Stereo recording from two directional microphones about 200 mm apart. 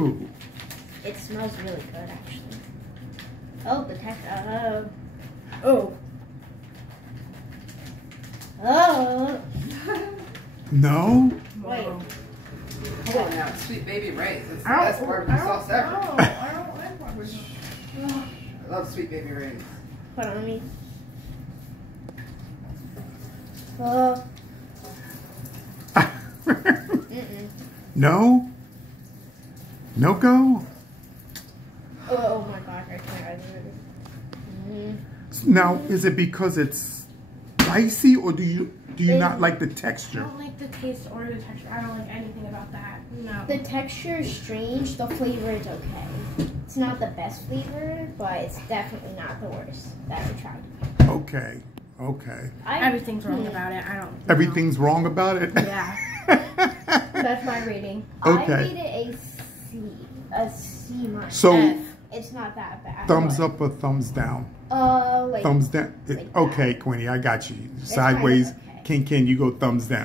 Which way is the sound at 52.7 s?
10° left (ahead or behind).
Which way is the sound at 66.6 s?
5° right (ahead or behind).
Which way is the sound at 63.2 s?
20° right (ahead or behind).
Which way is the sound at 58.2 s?
20° right (ahead or behind).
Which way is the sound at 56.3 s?
15° right (ahead or behind).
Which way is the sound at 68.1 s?
15° right (ahead or behind).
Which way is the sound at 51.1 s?
10° right (ahead or behind).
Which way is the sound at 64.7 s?
20° right (ahead or behind).